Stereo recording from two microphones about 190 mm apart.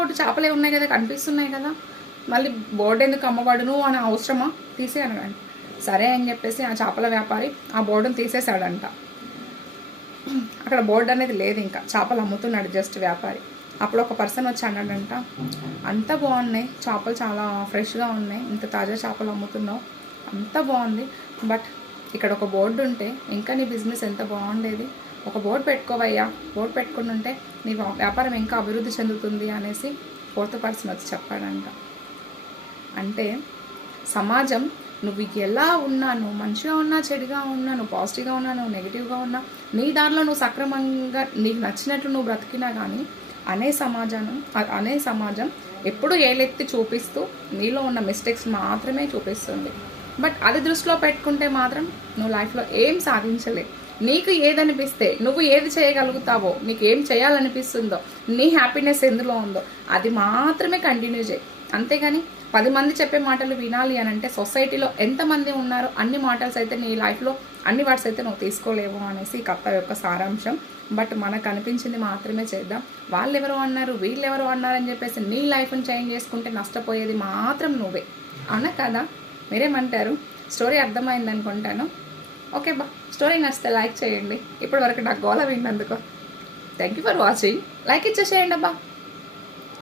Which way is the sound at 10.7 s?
15° right (ahead or behind).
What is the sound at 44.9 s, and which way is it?
A woman's voice, 20° right (ahead or behind).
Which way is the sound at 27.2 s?
15° right (ahead or behind).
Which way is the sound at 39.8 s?
20° right (ahead or behind).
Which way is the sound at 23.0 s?
20° right (ahead or behind).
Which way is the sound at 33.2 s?
20° right (ahead or behind).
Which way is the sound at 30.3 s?
15° right (ahead or behind).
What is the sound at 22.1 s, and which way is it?
A woman's voice, 15° right (ahead or behind).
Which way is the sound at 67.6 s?
15° right (ahead or behind).